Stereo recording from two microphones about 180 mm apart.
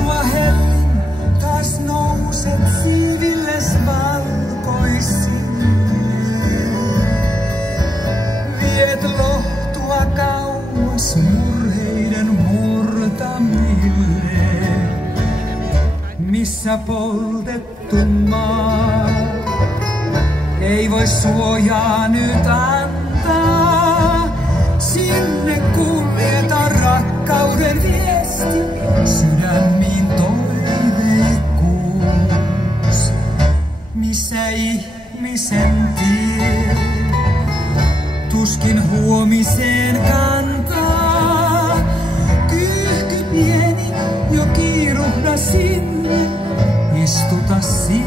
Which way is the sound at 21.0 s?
25° right (ahead or behind).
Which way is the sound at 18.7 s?
25° right (ahead or behind).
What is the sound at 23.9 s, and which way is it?
Music, 5° left (ahead or behind).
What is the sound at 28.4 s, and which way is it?
Music, 25° right (ahead or behind).